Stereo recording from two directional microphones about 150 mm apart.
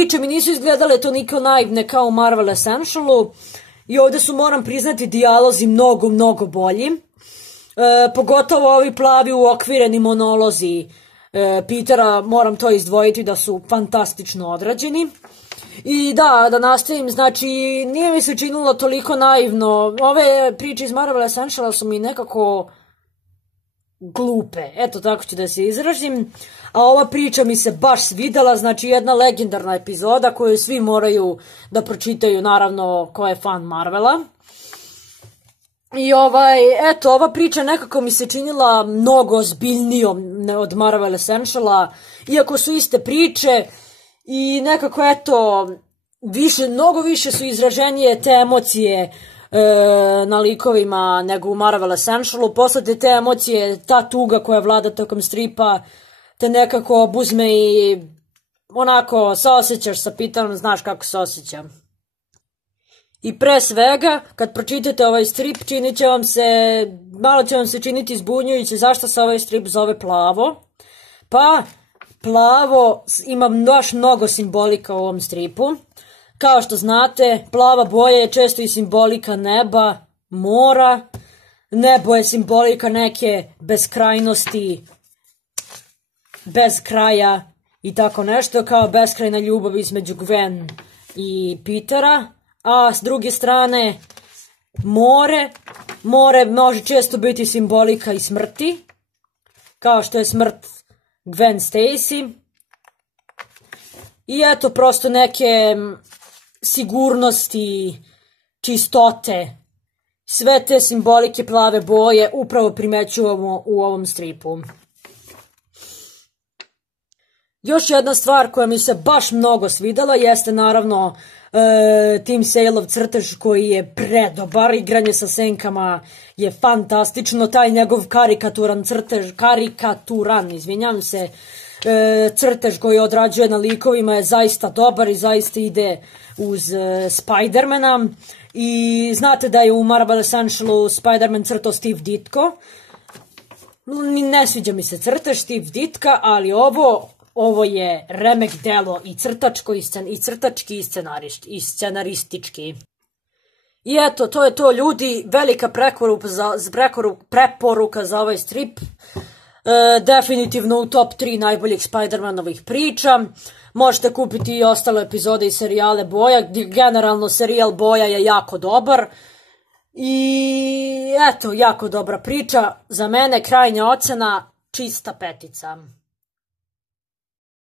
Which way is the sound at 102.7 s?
Centre (ahead or behind).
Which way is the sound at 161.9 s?
10° left (ahead or behind).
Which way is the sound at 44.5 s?
30° right (ahead or behind).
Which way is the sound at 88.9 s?
45° left (ahead or behind).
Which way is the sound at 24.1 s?
40° left (ahead or behind).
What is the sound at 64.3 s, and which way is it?
Speech, 20° left (ahead or behind).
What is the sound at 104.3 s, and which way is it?
A woman's voice, 45° left (ahead or behind).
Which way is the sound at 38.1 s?
20° left (ahead or behind).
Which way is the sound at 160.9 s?
30° left (ahead or behind).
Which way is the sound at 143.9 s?
45° left (ahead or behind).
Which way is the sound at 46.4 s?
25° left (ahead or behind).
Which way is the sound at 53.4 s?
35° left (ahead or behind).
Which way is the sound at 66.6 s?
45° left (ahead or behind).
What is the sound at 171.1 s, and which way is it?
A woman's voice, 10° left (ahead or behind).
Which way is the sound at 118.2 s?
15° left (ahead or behind).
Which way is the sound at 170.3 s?
30° right (ahead or behind).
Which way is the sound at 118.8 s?
40° left (ahead or behind).